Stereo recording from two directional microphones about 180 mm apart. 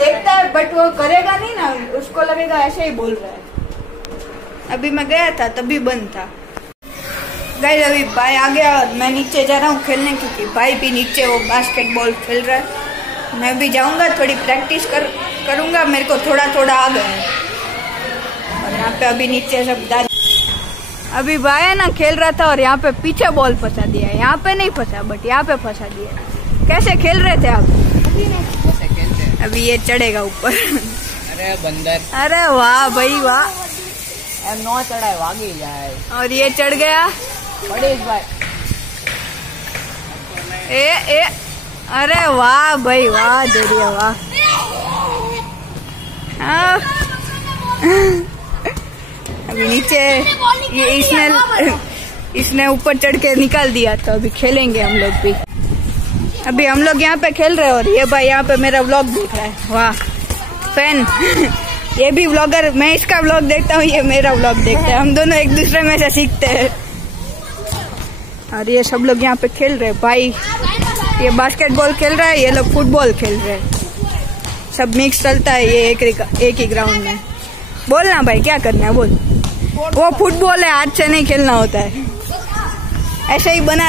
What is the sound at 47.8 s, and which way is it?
A woman's voice, 15° right (ahead or behind).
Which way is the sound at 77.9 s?
10° right (ahead or behind).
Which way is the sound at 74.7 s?
5° right (ahead or behind).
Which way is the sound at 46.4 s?
5° right (ahead or behind).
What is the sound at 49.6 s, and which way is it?
A woman's voice, 15° right (ahead or behind).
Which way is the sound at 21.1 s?
Centre (ahead or behind).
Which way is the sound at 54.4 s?
25° right (ahead or behind).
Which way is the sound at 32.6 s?
Centre (ahead or behind).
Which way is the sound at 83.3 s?
5° right (ahead or behind).